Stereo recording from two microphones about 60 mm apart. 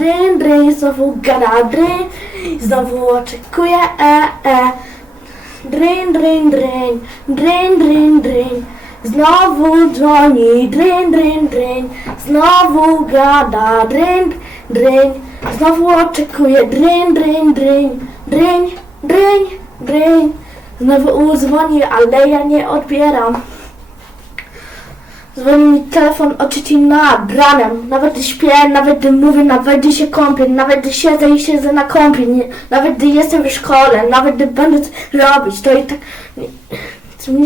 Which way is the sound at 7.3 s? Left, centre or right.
Left.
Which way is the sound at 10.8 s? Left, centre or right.
Centre.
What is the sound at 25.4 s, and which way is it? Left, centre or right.
A woman's voice, centre.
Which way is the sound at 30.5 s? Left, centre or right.
Centre.